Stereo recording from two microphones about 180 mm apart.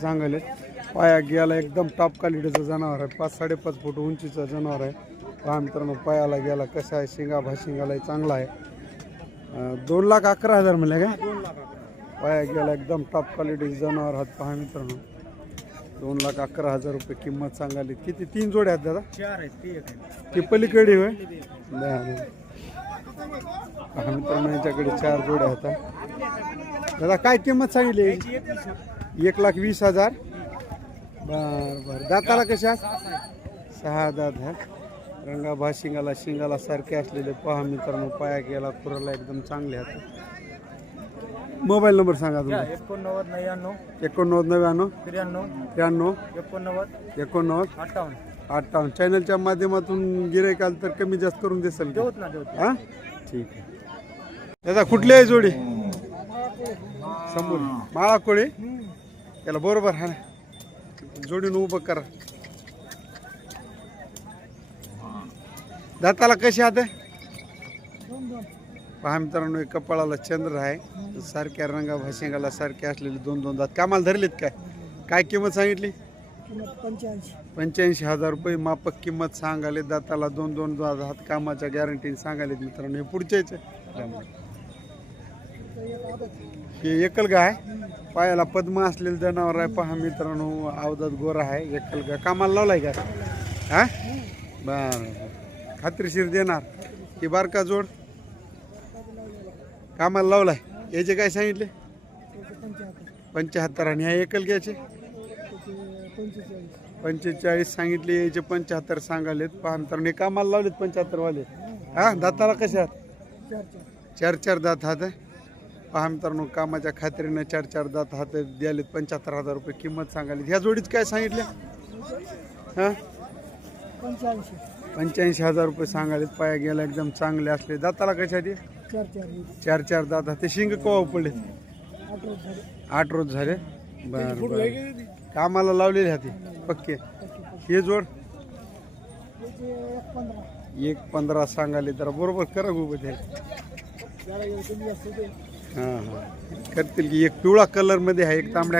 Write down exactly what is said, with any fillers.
सांगायले पाया गेला एकदम टॉप क्वालिटीचं जनावर आहे. पाच साडेपाच फूट उंचीचं जनावर आहे. पहा मित्रांनो पायाला गेला कसा आहे. शिंगा भाशिंगालाही चांगला आहे. दोन लाख अकरा हजार म्हणले का. पाया गेला एकदम टॉप क्वालिटीचं जनावर आहेत. पहा मित्रांनो दोन लाख अकरा हजार रुपये किंमत सांगायली. किती तीन जोड्या आहेत दादा. चार आहेत. ती पलीकडे होय. पहा मित्रांनो यांच्याकडे चार जोड्या आहेत. दादा काय किंमत सांगितली. एक लाख वीस हजार. बर बर दाताला कशा. सहा दात आहे. रंगा भाशिंगाला शिंगाला सारखे असलेले. पहा मित्रांनो पाया गेला खुराला एकदम चांगले आहेत. मोबाईल नंबर सांगा तुमचा. एकोणनव्वद नव्याण्णव एकोणनव्वद नव्याण्णव त्र्याण्णव त्र्याण्णव एकोणनव्वद एकोणनव्वद अठ्ठावन्न अठ्ठावन्न. चॅनलच्या माध्यमातून गिऱ्हाईक आलं तर कमी जास्त करून देसाल. हां ठीक आहे. दादा कुठली आहे जोडी. समोर माळा कोळी. त्याला बरोबर हा जोडीनं उभं करा. दाताला कशी आहात. पहा मित्रांनो कपाळाला चंद्र आहे. सारख्या रंगा भाशिंगाला सारखे असलेले दोन दोन दात. कामाला धरलेत काय. काय किंमत सांगितली. पंच्याऐंशी पंच्याऐंशी हजार रुपये मापक किंमत सांगाले. दाताला दोन दोन दात कामाच्या गॅरंटीने सांगाले मित्रांनो. हे पुढचेच हे एकलगा आहे. पायाला पद्म असलेलं जनावर आहे. पहा मित्रांनो अवधात गोरा आहे. एकलगा कामाला लावलाय का. हा बर खात्रीशीर देणार. ही बारका जोड कामाला लावलाय. याचे काय सांगितले. पंच्याहत्तर. आणि ह्या एकलग्याचे पंचेचाळीस सांगितले. याचे पंच्याहत्तर सांगालेत. पहा मित्रांनो हे कामाला लावलेत पंच्याहत्तर वाले. हा दाताला कशा. चार चार दात हात आहे. पहा मित्रांनो कामाच्या खात्रीनं चार चार दात हात द्यालेत. पंच्याहत्तर हजार रुपये किंमत सांगाली. ह्या जोडीच काय सांगितले. हां पंच्याऐंशी पंच्याऐंशी हजार रुपये सांगालेत. पाया गेला एकदम चांगले असले. दाताला कशा ते चार चार दात ते. शिंग कवा पडले. आठ रोज झाले. बरं बरं कामाला लावलेले हाती पक्के. हे जोड एक पंधरा सांगाले. तर बरोबर करा उभं ते. हां हां करतील की. एक पिवळा कलरमध्ये आहे. एक तांबड्या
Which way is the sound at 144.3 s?
40° right (ahead or behind).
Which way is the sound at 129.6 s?
10° left (ahead or behind).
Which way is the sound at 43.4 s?
15° left (ahead or behind).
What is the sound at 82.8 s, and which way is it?
A man's voice, centre (ahead or behind).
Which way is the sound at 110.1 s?
10° right (ahead or behind).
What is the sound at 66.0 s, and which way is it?
A man's voice, 5° left (ahead or behind).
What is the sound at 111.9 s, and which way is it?
A man's voice, centre (ahead or behind).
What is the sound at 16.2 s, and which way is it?
Speech, centre (ahead or behind).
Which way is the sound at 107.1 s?
10° left (ahead or behind).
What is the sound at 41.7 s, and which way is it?
Speech, 20° left (ahead or behind).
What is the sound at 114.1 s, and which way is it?
Speech, centre (ahead or behind).